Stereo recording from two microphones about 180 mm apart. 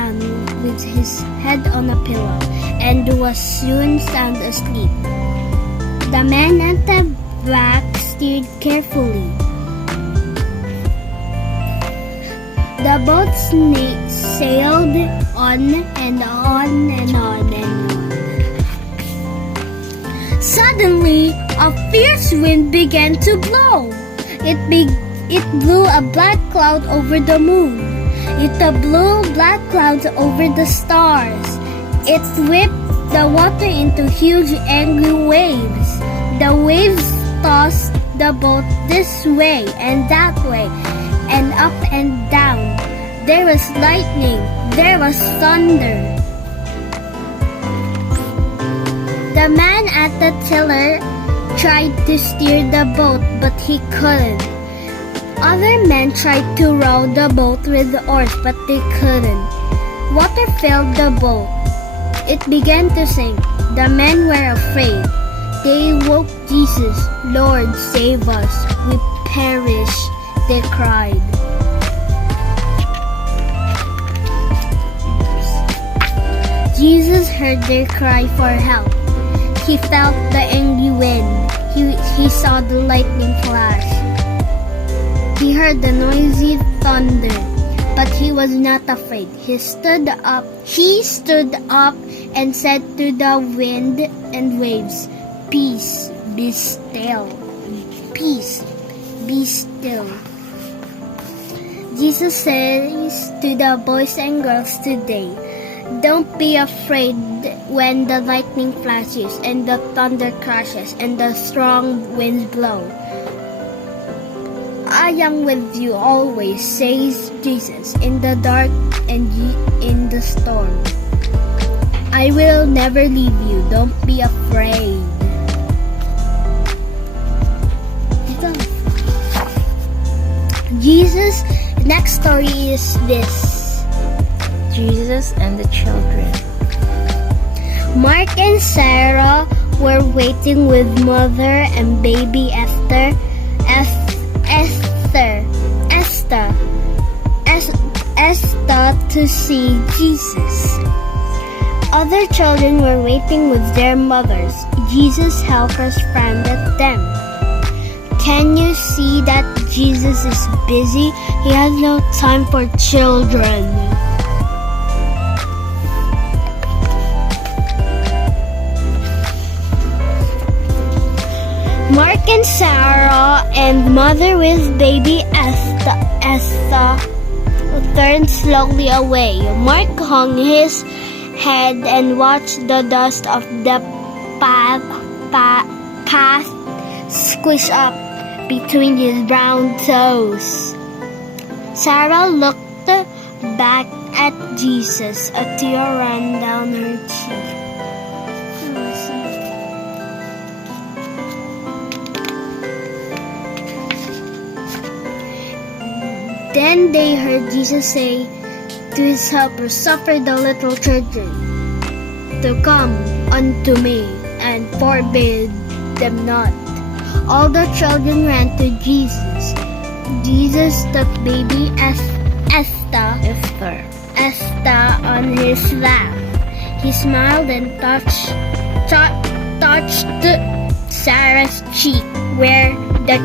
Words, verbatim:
with his head on a pillow, and was soon sound asleep. The man at the back steered carefully. The boat sailed on and on and on and on. Suddenly, a fierce wind began to blow. It, be it blew a black cloud over the moon. It blew black clouds over the stars. It whipped the water into huge angry waves. The waves tossed the boat this way and that way, and up and down. There was lightning. There was thunder. The man at the tiller tried to steer the boat, but he couldn't. Other men tried to row the boat with oars, but they couldn't. Water filled the boat. It began to sink. The men were afraid. They woke Jesus. "Lord, save us. We perish," they cried. Jesus heard their cry for help. He felt the angry wind. He, he saw the lightning flash. He heard the noisy thunder, but he was not afraid. He stood up. He stood up and said to the wind and waves, "Peace, be still. Peace, be still." Jesus says to the boys and girls today, don't be afraid when the lightning flashes and the thunder crashes and the strong winds blow. I am with you always, says Jesus, in the dark and in the storm. I will never leave you. Don't be afraid. Jesus, next story is this. Jesus and the children. Mark and Sarah were waiting with mother and baby Esther. Esther, Esther, Esther to see Jesus. Other children were waiting with their mothers. Jesus' helpers frowned at them. Can you see that Jesus is busy? He has no time for children. Mark and Sarah and mother with baby Esther, Esther turned slowly away. Mark hung his head and watched the dust of the path, path, path squish up between his brown toes. Sarah looked back at Jesus. A tear ran down her cheek. Then they heard Jesus say to his helpers, "Suffer the little children to come unto me, and forbid them not." All the children ran to Jesus. Jesus took baby Esther, Esther, Esther on his lap. He smiled and touched, touched Sarah's cheek, where the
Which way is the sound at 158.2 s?
40° left (ahead or behind).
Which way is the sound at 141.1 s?
45° left (ahead or behind).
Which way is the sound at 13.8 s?
45° left (ahead or behind).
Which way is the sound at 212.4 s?
50° left (ahead or behind).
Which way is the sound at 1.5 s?
45° left (ahead or behind).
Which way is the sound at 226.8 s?
60° left (ahead or behind).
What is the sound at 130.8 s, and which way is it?
Music, 50° left (ahead or behind).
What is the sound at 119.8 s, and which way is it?
Music, 50° left (ahead or behind).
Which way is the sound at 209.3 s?
50° left (ahead or behind).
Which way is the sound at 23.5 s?
55° left (ahead or behind).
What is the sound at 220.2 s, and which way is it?
Music, 50° left (ahead or behind).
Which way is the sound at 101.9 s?
55° left (ahead or behind).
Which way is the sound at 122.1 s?
50° left (ahead or behind).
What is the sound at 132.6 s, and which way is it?
Music, 40° left (ahead or behind).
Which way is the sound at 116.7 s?
55° left (ahead or behind).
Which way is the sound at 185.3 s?
30° left (ahead or behind).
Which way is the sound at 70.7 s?
50° left (ahead or behind).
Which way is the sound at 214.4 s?
60° left (ahead or behind).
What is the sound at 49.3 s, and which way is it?
Music, 60° left (ahead or behind).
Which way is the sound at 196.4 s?
40° left (ahead or behind).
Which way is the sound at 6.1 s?
45° left (ahead or behind).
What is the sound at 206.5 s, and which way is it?
Music, 50° left (ahead or behind).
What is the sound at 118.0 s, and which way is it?
Music, 50° left (ahead or behind).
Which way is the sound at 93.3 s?
50° left (ahead or behind).